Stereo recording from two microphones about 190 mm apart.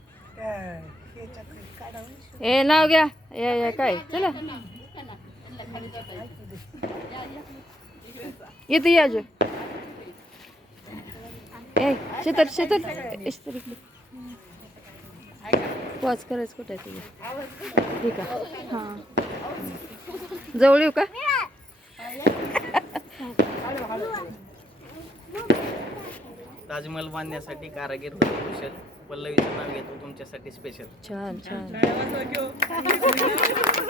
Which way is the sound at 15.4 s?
Centre (ahead or behind).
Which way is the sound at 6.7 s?
20° left (ahead or behind).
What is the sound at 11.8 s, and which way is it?
A woman's voice, centre (ahead or behind).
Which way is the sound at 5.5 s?
20° left (ahead or behind).